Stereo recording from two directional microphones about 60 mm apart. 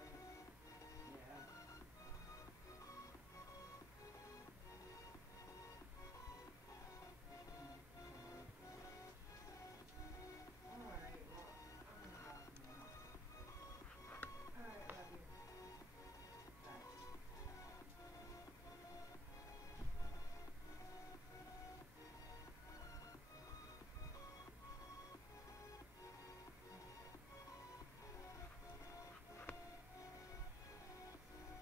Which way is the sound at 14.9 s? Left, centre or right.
Right.